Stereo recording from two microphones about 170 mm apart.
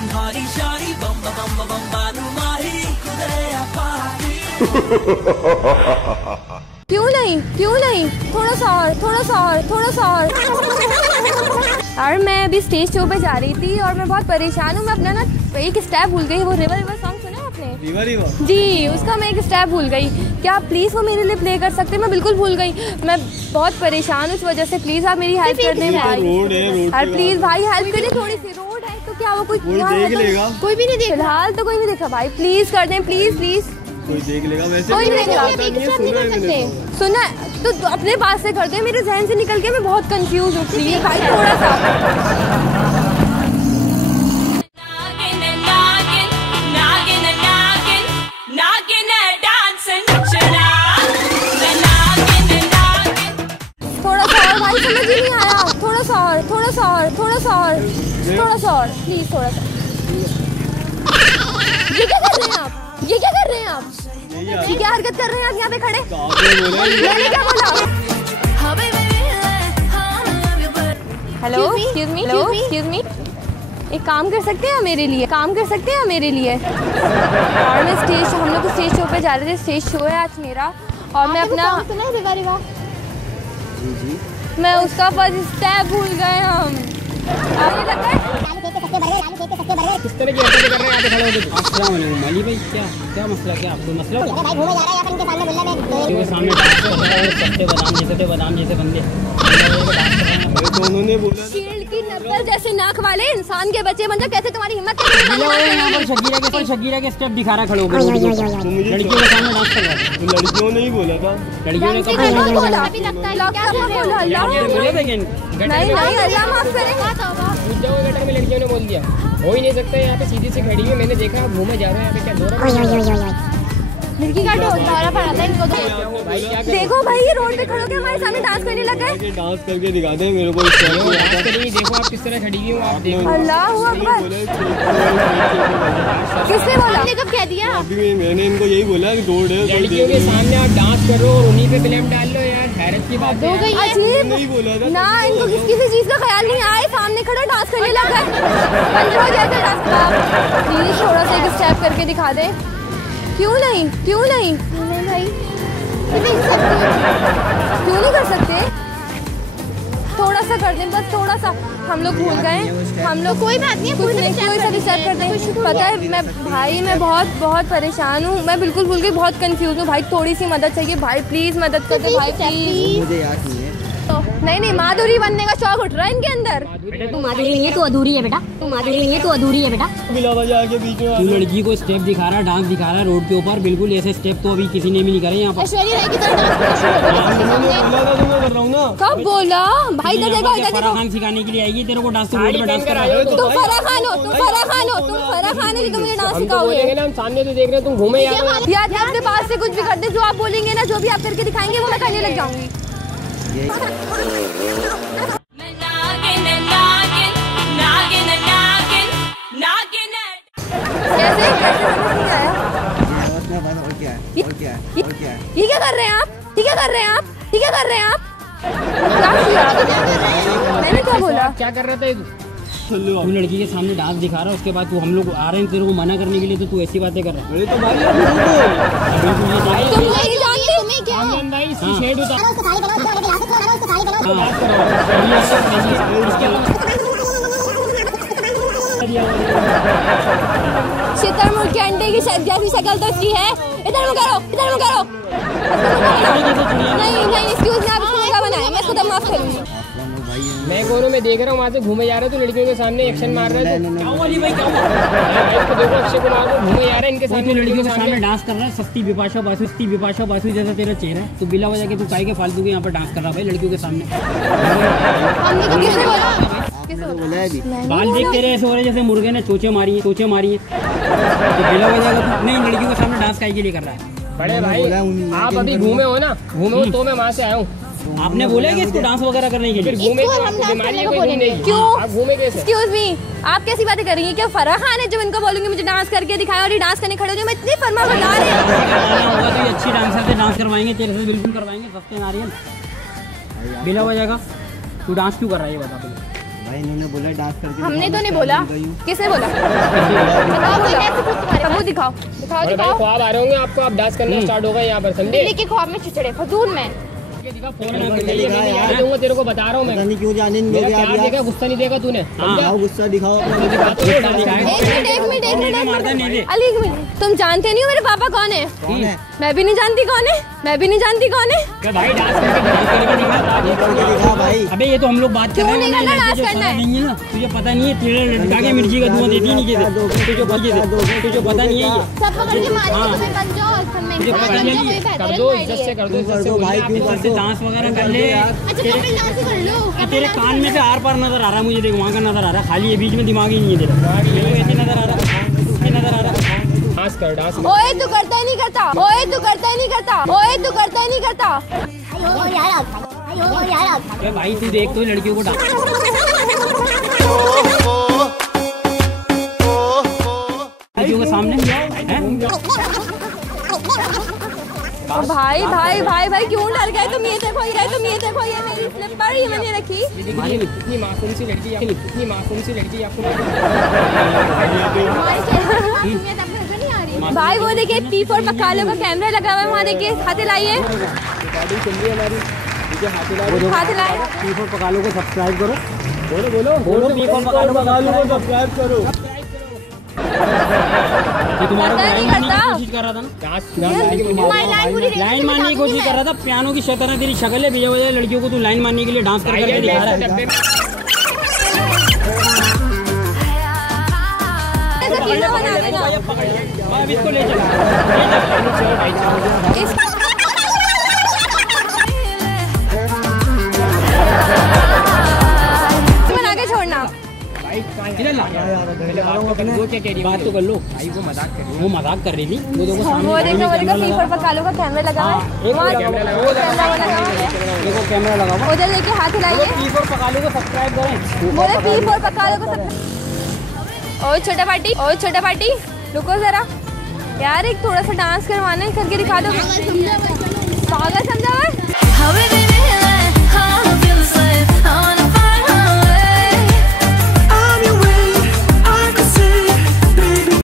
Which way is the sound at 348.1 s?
15° right (ahead or behind).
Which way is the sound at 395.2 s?
25° right (ahead or behind).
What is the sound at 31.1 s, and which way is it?
A woman's voice, 20° left (ahead or behind).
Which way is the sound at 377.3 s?
10° right (ahead or behind).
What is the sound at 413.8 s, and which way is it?
Music, centre (ahead or behind).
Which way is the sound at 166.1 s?
15° left (ahead or behind).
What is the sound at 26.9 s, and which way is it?
A woman's voice, 10° left (ahead or behind).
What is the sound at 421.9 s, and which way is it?
Speech, 40° right (ahead or behind).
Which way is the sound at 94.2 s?
20° right (ahead or behind).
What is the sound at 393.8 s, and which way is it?
Speech, 45° right (ahead or behind).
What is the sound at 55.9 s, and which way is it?
Speech, 25° left (ahead or behind).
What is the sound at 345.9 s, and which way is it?
Music, 45° right (ahead or behind).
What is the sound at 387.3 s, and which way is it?
A man's voice, 20° right (ahead or behind).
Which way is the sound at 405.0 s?
Centre (ahead or behind).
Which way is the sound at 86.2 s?
20° left (ahead or behind).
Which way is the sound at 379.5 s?
Centre (ahead or behind).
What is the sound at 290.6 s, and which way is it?
Speech, 40° right (ahead or behind).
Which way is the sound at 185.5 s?
15° right (ahead or behind).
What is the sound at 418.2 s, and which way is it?
Speech, 65° right (ahead or behind).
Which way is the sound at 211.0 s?
5° left (ahead or behind).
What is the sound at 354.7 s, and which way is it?
Speech, 60° right (ahead or behind).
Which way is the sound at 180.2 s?
45° right (ahead or behind).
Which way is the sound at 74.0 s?
Centre (ahead or behind).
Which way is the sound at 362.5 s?
20° right (ahead or behind).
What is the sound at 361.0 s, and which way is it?
Music, 55° right (ahead or behind).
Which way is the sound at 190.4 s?
5° left (ahead or behind).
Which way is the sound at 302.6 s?
30° right (ahead or behind).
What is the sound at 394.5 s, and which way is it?
A woman's voice, 10° right (ahead or behind).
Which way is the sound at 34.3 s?
65° right (ahead or behind).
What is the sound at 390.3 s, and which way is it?
A woman's voice, centre (ahead or behind).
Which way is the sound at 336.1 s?
60° right (ahead or behind).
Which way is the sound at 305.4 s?
5° right (ahead or behind).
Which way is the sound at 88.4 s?
25° right (ahead or behind).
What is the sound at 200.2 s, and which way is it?
Speech, 5° left (ahead or behind).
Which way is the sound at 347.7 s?
5° right (ahead or behind).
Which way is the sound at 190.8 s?
60° right (ahead or behind).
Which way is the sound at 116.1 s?
15° left (ahead or behind).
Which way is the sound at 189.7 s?
Centre (ahead or behind).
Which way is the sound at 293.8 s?
15° right (ahead or behind).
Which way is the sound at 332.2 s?
25° right (ahead or behind).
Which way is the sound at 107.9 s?
Centre (ahead or behind).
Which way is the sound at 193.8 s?
5° left (ahead or behind).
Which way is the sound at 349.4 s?
15° right (ahead or behind).